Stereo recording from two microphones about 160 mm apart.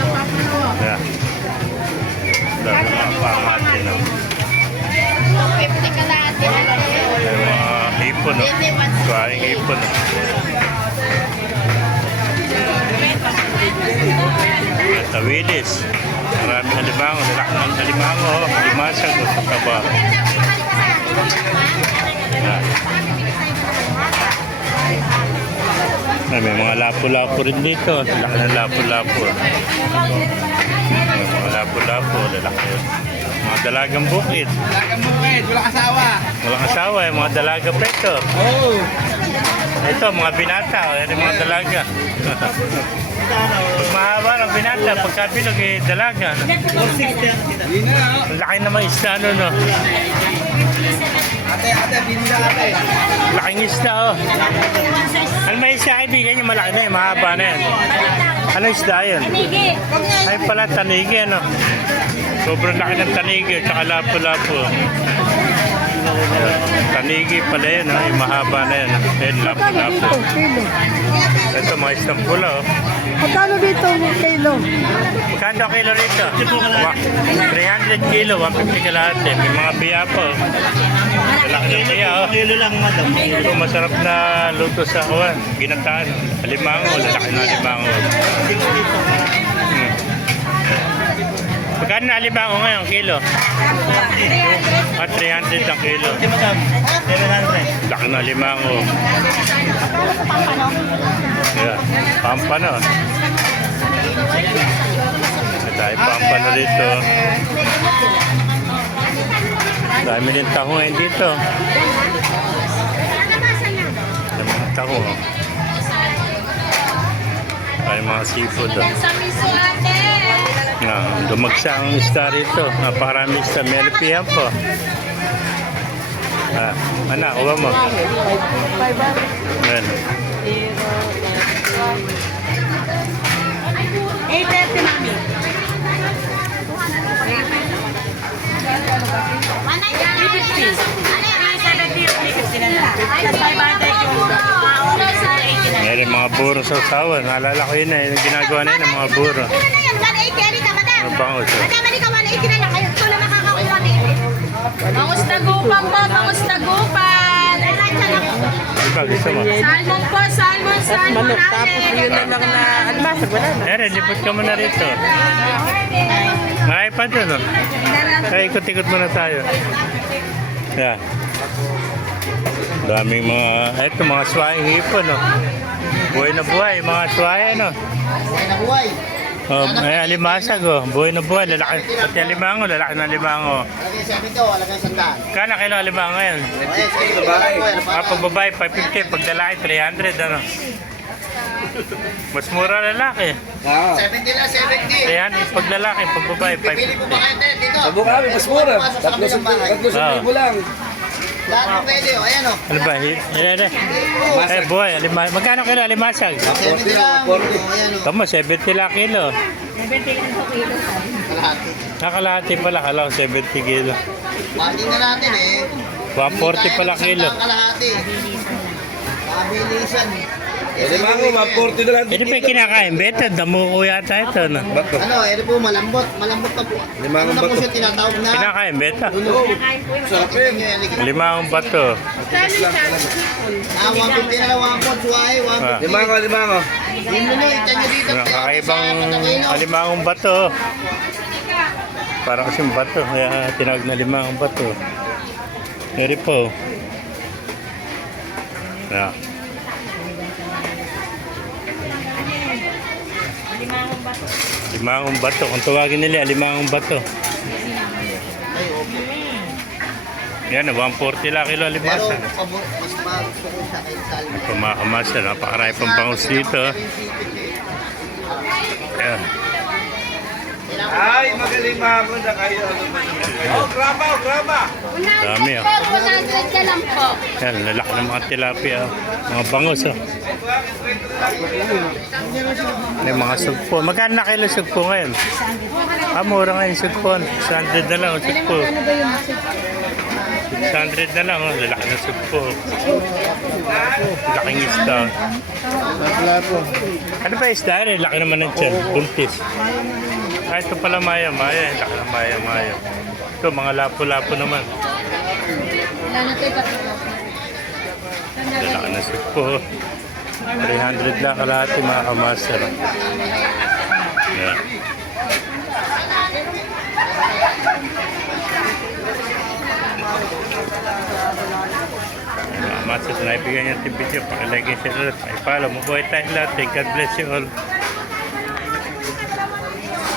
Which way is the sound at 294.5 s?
10° left (ahead or behind).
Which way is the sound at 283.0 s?
20° left (ahead or behind).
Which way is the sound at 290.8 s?
5° right (ahead or behind).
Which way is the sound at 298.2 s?
45° left (ahead or behind).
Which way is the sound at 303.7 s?
Centre (ahead or behind).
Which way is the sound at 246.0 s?
50° left (ahead or behind).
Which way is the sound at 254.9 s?
40° left (ahead or behind).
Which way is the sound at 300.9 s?
Centre (ahead or behind).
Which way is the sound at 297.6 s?
35° left (ahead or behind).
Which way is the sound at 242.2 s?
20° left (ahead or behind).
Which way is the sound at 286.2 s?
20° left (ahead or behind).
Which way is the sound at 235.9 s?
10° left (ahead or behind).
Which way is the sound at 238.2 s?
20° left (ahead or behind).